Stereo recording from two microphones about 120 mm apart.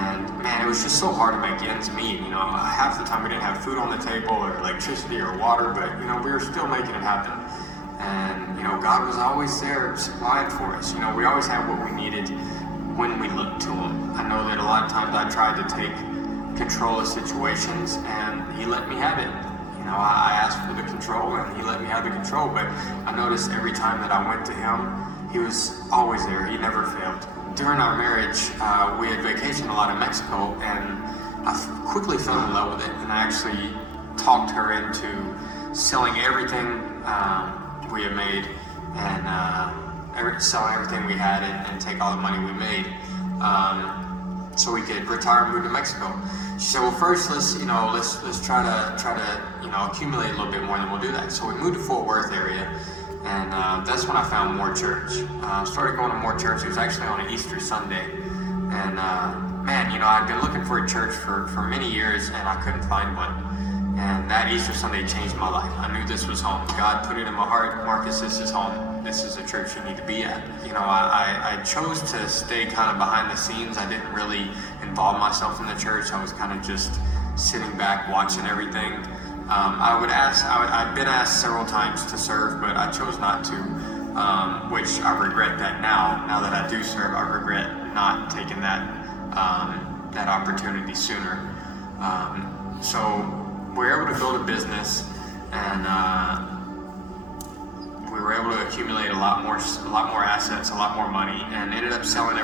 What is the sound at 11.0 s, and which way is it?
A man's voice, 20° left (ahead or behind).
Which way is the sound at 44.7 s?
20° left (ahead or behind).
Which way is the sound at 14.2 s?
20° left (ahead or behind).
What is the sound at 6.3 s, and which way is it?
A man's voice, 20° left (ahead or behind).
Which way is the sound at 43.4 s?
20° left (ahead or behind).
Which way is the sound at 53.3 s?
20° left (ahead or behind).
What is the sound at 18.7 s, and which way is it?
A man's voice, 20° left (ahead or behind).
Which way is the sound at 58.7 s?
15° left (ahead or behind).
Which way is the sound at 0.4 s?
20° left (ahead or behind).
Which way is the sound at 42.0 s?
20° left (ahead or behind).